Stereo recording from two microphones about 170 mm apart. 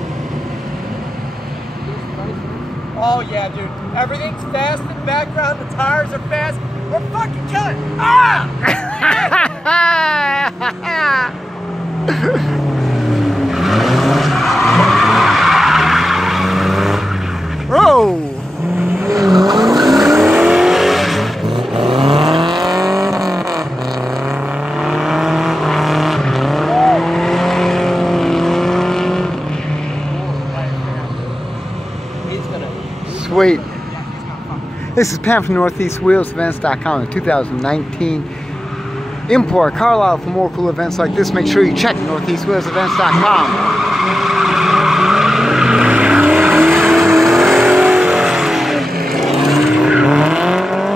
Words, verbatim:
Oh yeah, dude. Everything's fast in the background. The tires are fast. We're fucking killing. Ah! Bro. Sweet. This is Pam from Northeast Wheels Events dot com in two thousand nineteen Import Carlisle. For more cool events like this, make sure you check Northeast Wheels Events dot com.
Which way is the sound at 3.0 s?
25° left (ahead or behind).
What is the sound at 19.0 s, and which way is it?
Vehicle, centre (ahead or behind).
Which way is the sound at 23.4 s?
20° right (ahead or behind).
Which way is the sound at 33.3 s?
5° left (ahead or behind).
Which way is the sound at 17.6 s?
Centre (ahead or behind).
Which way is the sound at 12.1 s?
Centre (ahead or behind).